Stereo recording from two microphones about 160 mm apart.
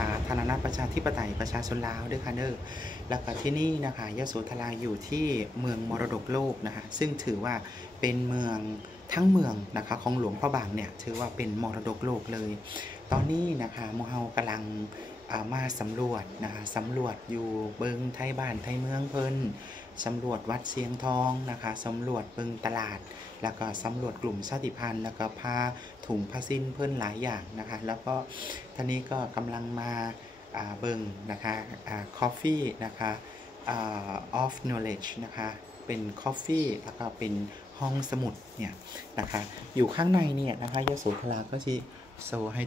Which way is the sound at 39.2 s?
20° right (ahead or behind).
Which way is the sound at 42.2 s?
15° right (ahead or behind).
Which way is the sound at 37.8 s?
25° right (ahead or behind).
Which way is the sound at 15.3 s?
25° right (ahead or behind).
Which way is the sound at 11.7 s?
20° right (ahead or behind).